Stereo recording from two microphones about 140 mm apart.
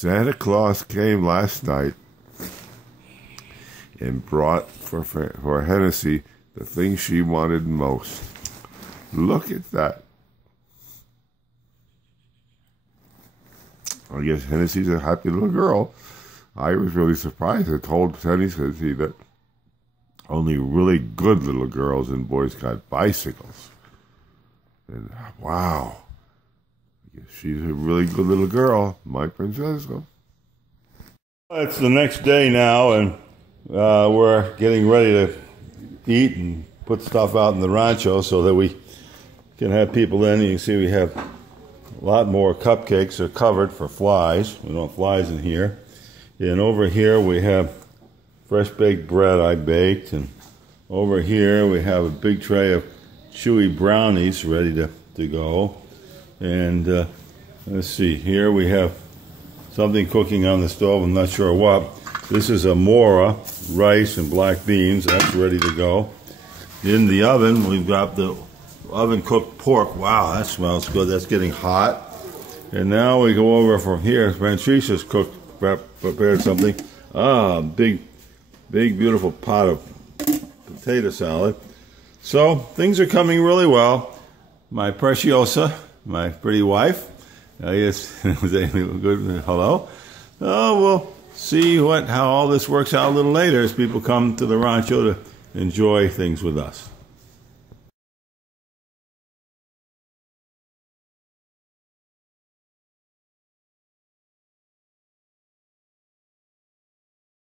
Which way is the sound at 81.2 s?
20° right (ahead or behind).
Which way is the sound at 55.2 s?
45° right (ahead or behind).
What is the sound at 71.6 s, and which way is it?
Cutlery, 25° right (ahead or behind).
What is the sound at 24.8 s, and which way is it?
Speech, 5° right (ahead or behind).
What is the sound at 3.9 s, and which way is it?
Speech, 10° right (ahead or behind).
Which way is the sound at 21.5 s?
5° right (ahead or behind).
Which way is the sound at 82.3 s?
15° right (ahead or behind).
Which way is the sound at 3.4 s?
5° right (ahead or behind).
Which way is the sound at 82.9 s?
5° right (ahead or behind).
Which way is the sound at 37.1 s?
30° right (ahead or behind).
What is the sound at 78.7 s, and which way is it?
Speech, 15° right (ahead or behind).